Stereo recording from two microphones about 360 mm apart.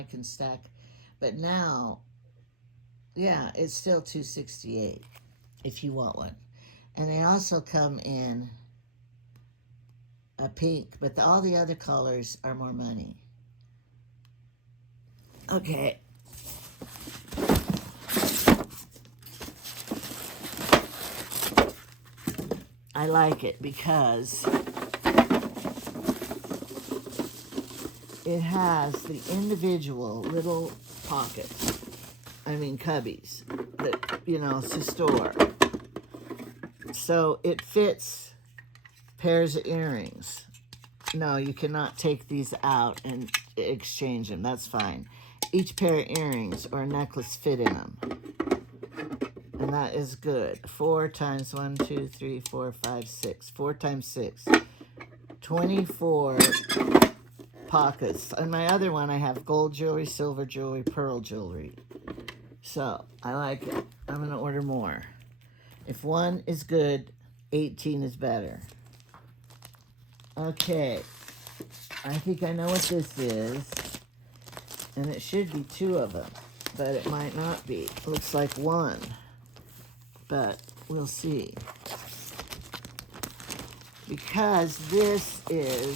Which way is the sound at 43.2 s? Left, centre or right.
Centre.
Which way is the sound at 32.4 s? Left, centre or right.
Centre.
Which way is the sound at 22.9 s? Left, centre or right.
Centre.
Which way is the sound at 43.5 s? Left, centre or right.
Right.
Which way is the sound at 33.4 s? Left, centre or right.
Centre.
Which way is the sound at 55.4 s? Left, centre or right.
Centre.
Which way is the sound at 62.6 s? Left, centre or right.
Centre.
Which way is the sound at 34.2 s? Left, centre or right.
Right.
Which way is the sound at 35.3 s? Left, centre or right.
Centre.